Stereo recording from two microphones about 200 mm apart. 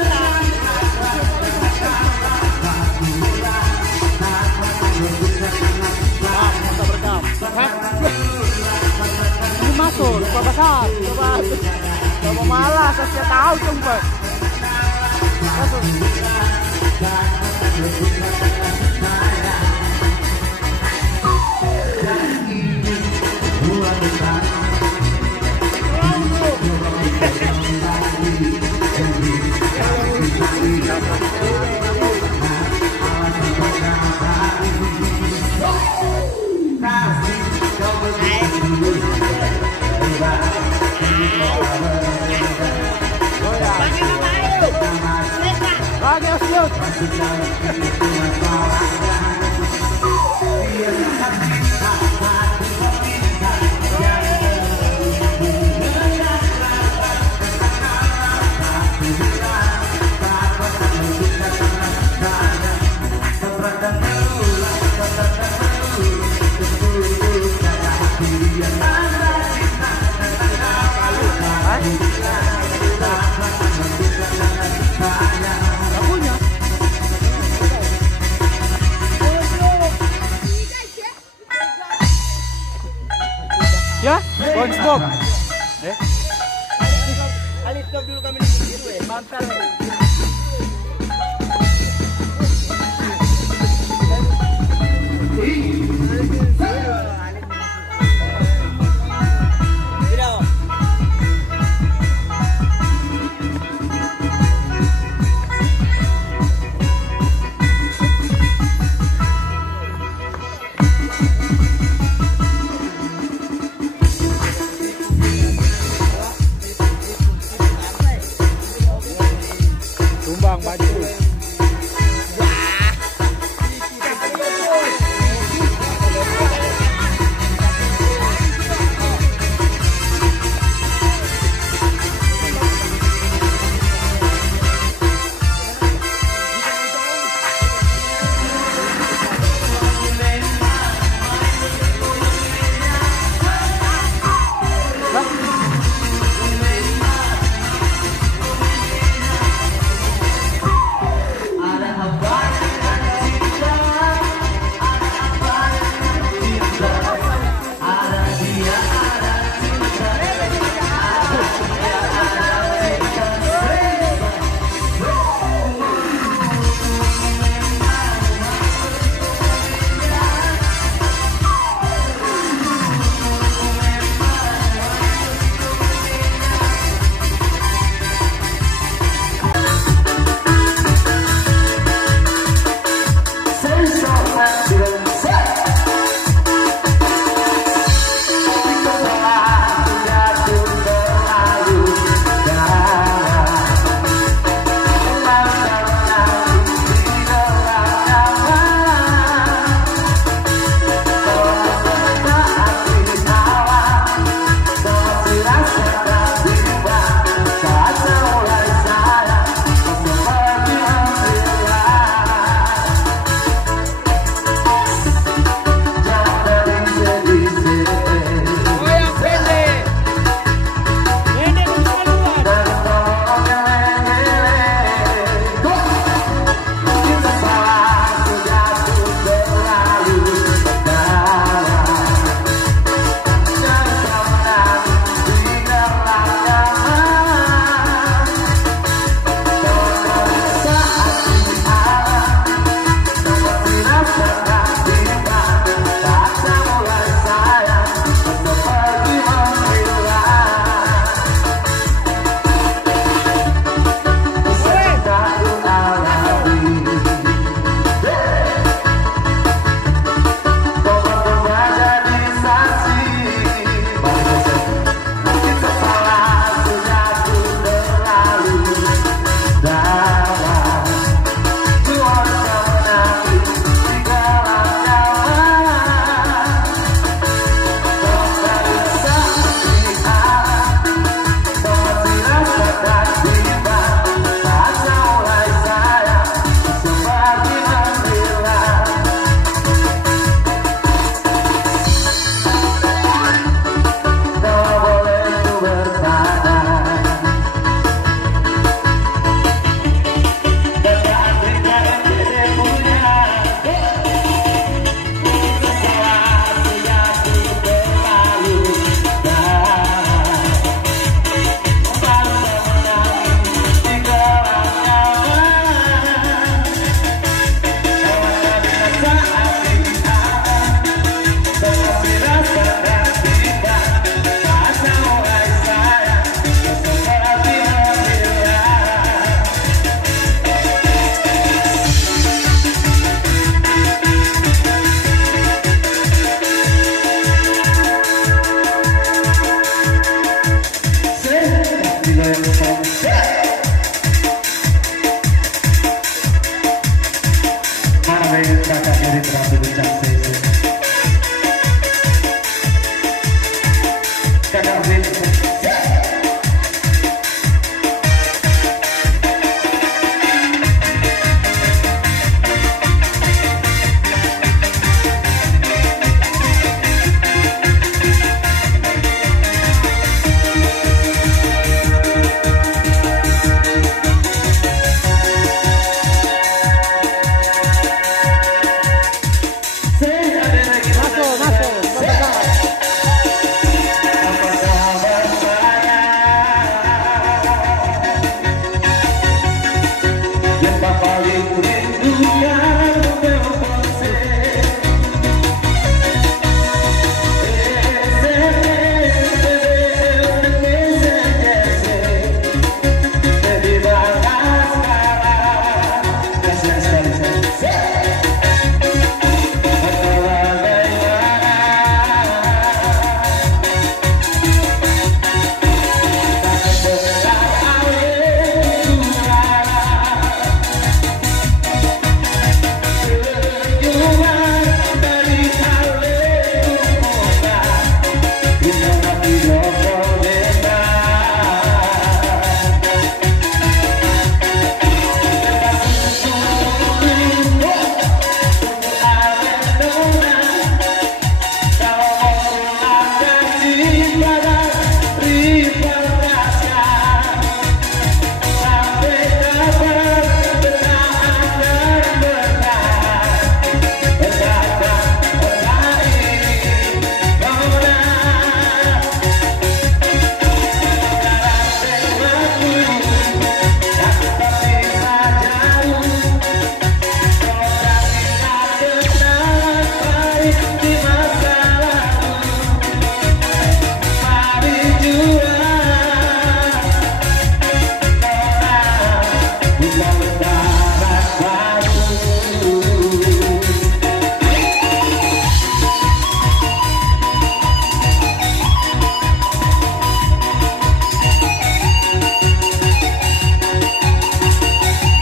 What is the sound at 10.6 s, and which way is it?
Music, 30° left (ahead or behind).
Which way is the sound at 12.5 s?
15° right (ahead or behind).